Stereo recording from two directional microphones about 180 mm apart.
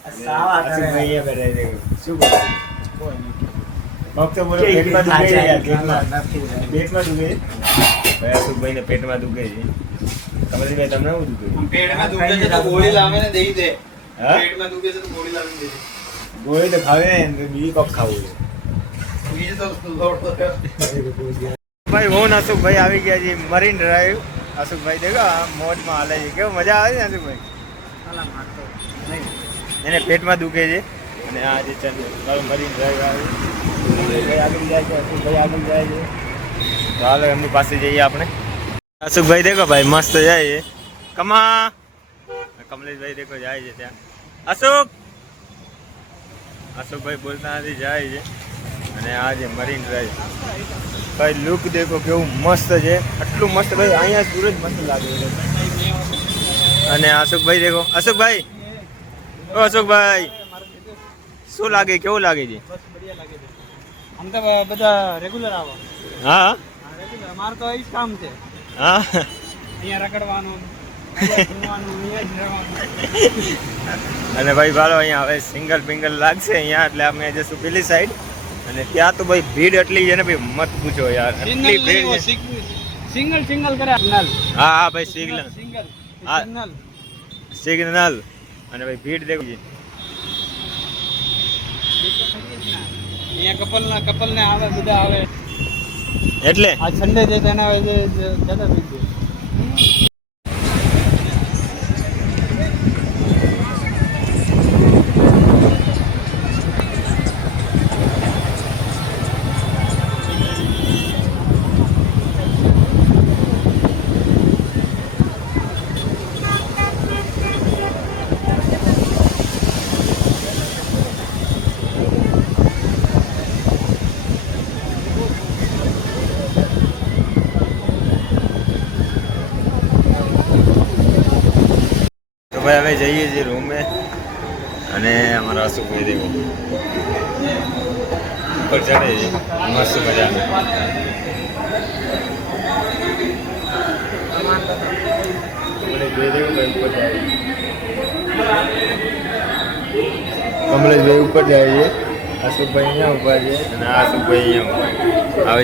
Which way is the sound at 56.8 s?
20° left (ahead or behind).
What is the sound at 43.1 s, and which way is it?
Speech, centre (ahead or behind).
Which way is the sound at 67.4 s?
20° left (ahead or behind).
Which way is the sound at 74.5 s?
Centre (ahead or behind).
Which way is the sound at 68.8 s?
35° left (ahead or behind).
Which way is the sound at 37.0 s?
20° right (ahead or behind).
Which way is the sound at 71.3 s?
40° left (ahead or behind).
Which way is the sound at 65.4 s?
30° left (ahead or behind).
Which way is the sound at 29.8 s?
10° right (ahead or behind).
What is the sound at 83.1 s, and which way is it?
Speech, 60° left (ahead or behind).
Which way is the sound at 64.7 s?
25° left (ahead or behind).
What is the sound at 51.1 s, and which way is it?
Speech, 10° right (ahead or behind).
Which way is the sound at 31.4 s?
35° right (ahead or behind).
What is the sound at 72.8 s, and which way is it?
Speech, 30° left (ahead or behind).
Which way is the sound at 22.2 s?
15° right (ahead or behind).